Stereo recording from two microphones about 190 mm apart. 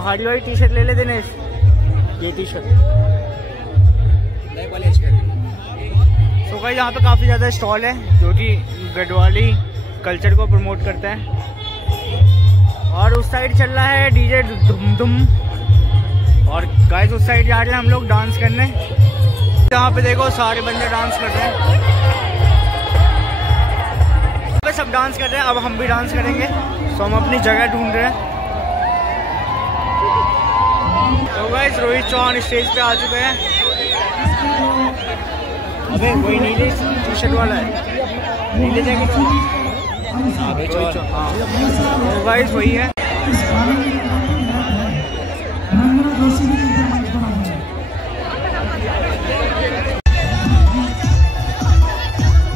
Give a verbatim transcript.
हरी वाली T shirt ले ले दिनेश, ये टी शर्ट। तो गाइस यहाँ पे काफ़ी ज़्यादा स्टॉल है जो कि गढ़वाली कल्चर को प्रमोट करता है। और उस साइड चल रहा है डीजे धुम धुम। और गाइस उस साइड जा रहे हैं हम लोग डांस करने। यहाँ पे देखो सारे बंदे डांस कर रहे हैं, सब डांस कर रहे हैं। अब हम भी डांस करेंगे, तो हम अपनी जगह ढूंढ रहे हैं। तो गाइस रोहित चौहान स्टेज पे आ चुके हैं। अबे वही नीले टी शर्ट वाला है, नीले जैकेट वाला। हाँ तो गाइस वही है।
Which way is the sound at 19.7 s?
5° left (ahead or behind).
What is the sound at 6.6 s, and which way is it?
A man's voice, centre (ahead or behind).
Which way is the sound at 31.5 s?
Centre (ahead or behind).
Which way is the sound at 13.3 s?
15° left (ahead or behind).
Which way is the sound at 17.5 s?
15° right (ahead or behind).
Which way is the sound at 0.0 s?
20° left (ahead or behind).